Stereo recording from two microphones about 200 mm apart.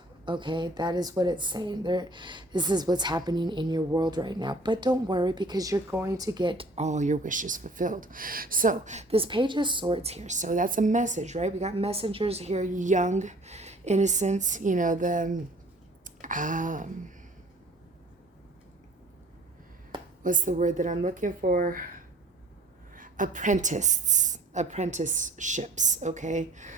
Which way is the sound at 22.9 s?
40° right (ahead or behind).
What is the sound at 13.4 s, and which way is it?
Speech, 35° right (ahead or behind).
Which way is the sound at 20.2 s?
40° right (ahead or behind).